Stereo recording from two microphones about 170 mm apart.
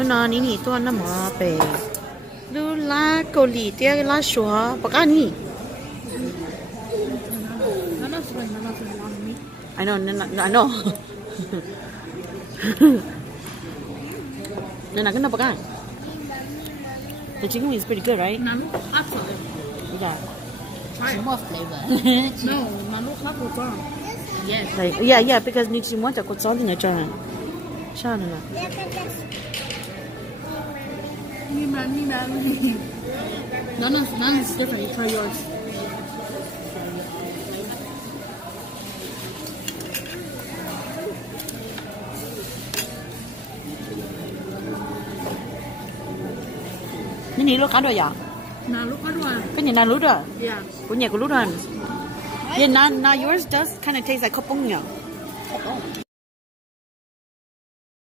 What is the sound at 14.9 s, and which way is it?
Speech, 25° right (ahead or behind).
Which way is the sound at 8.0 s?
15° right (ahead or behind).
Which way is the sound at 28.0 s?
5° right (ahead or behind).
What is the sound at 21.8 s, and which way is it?
Speech, 35° right (ahead or behind).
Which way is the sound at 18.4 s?
90° left.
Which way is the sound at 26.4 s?
40° left (ahead or behind).